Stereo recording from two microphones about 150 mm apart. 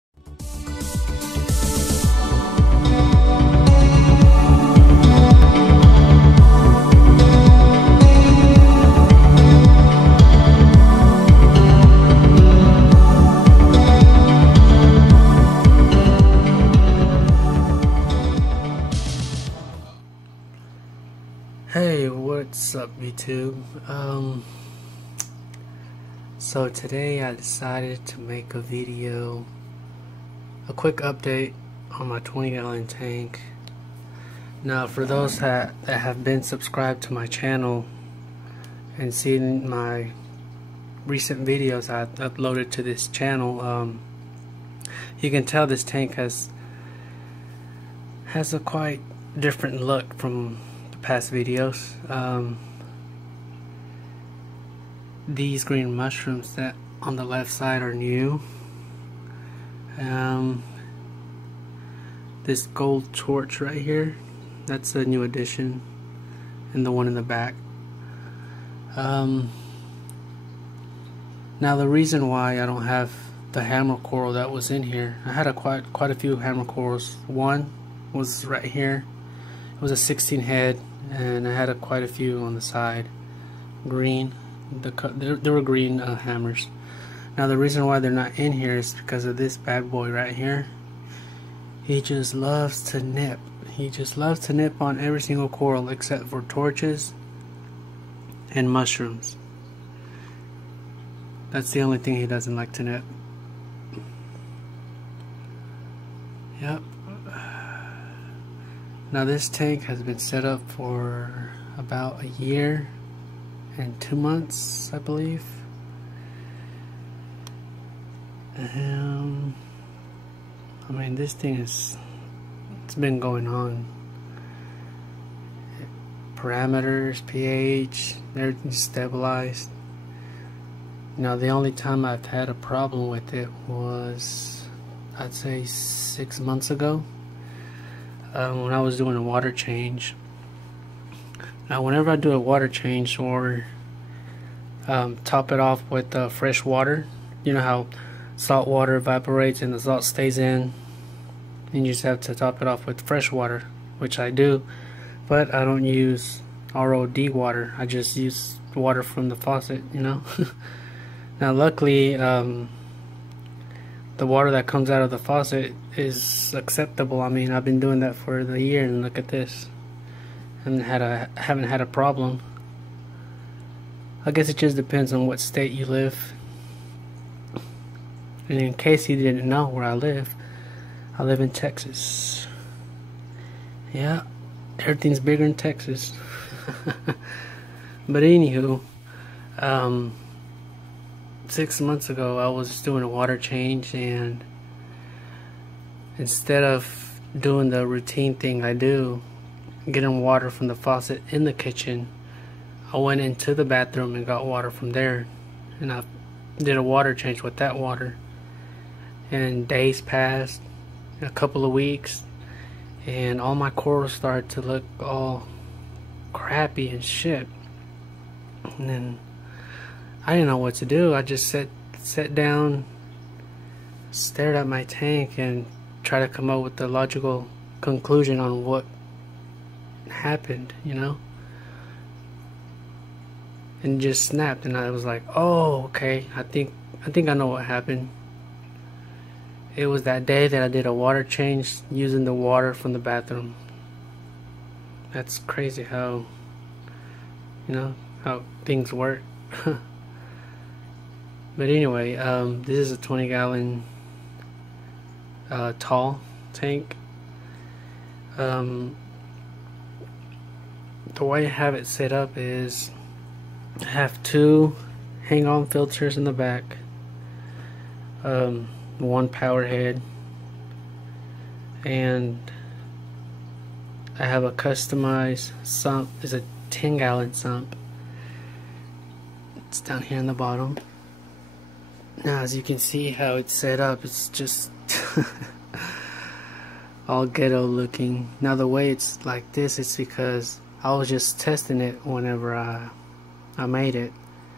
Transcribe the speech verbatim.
Hey, what's up YouTube? Um, so today I decided to make a video, a quick update on my twenty gallon tank. Now for those that, that have been subscribed to my channel and seen my recent videos I uploaded to this channel, um, you can tell this tank has, has a quite different look from past videos. Um, these green mushrooms that on the left side are new. Um, this gold torch right here, that's a new addition, and the one in the back. Um, now the reason why I don't have the hammer coral that was in here, I had a quite quite a few hammer corals. One was right here. It was a sixteen head, and I had a, quite a few on the side, green. The they were green uh, hammers. Now the reason why they're not in here is because of this bad boy right here. He just loves to nip. He just loves to nip on every single coral except for torches and mushrooms. That's the only thing he doesn't like to nip. Yep. Now this tank has been set up for about a year and two months, I believe. Um, I mean, this thing is, it's been going on. Parameters, pH, everything's stabilized. Now the only time I've had a problem with it was, I'd say six months ago. Um, when I was doing a water change. Now whenever I do a water change or um, top it off with uh, fresh water, you know how salt water evaporates and the salt stays in, and you just have to top it off with fresh water, which I do, but I don't use R O D water. I just use water from the faucet, you know. Now luckily um, the water that comes out of the faucet is acceptable. I mean, I've been doing that for the year, and look at this. I haven't had a haven't had a problem. I guess it just depends on what state you live. And in case you didn't know where I live, I live in Texas. Yeah, everything's bigger in Texas. But anywho, um, six months ago I was doing a water change, and instead of doing the routine thing I do, getting water from the faucet in the kitchen, I went into the bathroom and got water from there, and I did a water change with that water. And days passed, a couple of weeks, and all my corals started to look all crappy and shit. And then I didn't know what to do. I just sat, sat down, stared at my tank, and try to come up with the logical conclusion on what happened, you know, and just snapped. And I was like, oh, okay, I think I think I know what happened. It was that day that I did a water change using the water from the bathroom. That's crazy how, you know, how things work. But anyway, um, this is a twenty gallon Uh, tall tank. Um, the way I have it set up is I have two hang-on filters in the back, um, one power head, and I have a customized sump. It's a ten gallon sump. It's down here in the bottom. Now as you can see how it's set up, it's just all ghetto looking. Now the way it's like this, it's because I was just testing it whenever I I made it.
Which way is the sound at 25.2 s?
25° left (ahead or behind).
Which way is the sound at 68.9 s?
30° left (ahead or behind).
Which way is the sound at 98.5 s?
5° left (ahead or behind).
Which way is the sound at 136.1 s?
25° left (ahead or behind).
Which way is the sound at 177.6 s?
5° right (ahead or behind).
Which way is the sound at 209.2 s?
10° left (ahead or behind).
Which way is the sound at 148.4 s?
10° left (ahead or behind).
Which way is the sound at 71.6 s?
25° left (ahead or behind).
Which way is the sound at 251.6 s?
5° left (ahead or behind).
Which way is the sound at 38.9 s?
20° left (ahead or behind).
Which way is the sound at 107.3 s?
10° left (ahead or behind).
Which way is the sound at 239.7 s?
10° left (ahead or behind).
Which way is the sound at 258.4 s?
5° left (ahead or behind).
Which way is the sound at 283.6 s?
15° left (ahead or behind).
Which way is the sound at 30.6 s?
20° left (ahead or behind).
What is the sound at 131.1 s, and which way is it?
Speech, 20° left (ahead or behind).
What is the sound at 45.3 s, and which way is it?
Speech, 10° left (ahead or behind).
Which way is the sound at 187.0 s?
15° left (ahead or behind).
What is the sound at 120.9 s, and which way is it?
Speech, 15° right (ahead or behind).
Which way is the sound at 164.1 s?
Centre (ahead or behind).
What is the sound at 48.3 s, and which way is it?
Speech, 10° left (ahead or behind).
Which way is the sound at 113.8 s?
20° left (ahead or behind).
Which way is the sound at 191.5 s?
10° left (ahead or behind).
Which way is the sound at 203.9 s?
10° left (ahead or behind).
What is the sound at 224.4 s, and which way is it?
Speech, 15° left (ahead or behind).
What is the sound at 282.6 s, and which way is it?
Speech, 50° left (ahead or behind).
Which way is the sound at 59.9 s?
5° left (ahead or behind).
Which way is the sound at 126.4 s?
20° left (ahead or behind).